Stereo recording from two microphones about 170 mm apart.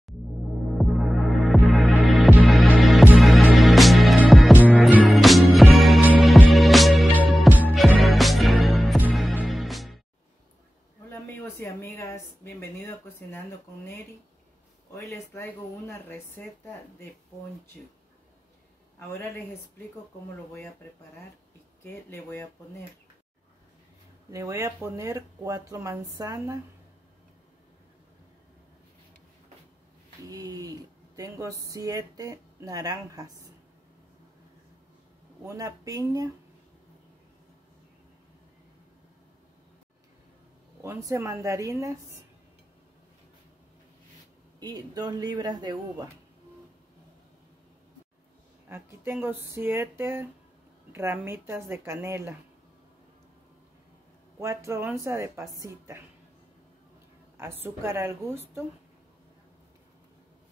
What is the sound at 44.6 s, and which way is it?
Speech, 25° right (ahead or behind).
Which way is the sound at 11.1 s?
15° left (ahead or behind).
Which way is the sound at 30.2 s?
20° right (ahead or behind).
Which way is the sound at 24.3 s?
15° right (ahead or behind).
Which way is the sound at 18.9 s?
15° left (ahead or behind).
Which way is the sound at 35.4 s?
20° right (ahead or behind).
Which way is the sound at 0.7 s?
Centre (ahead or behind).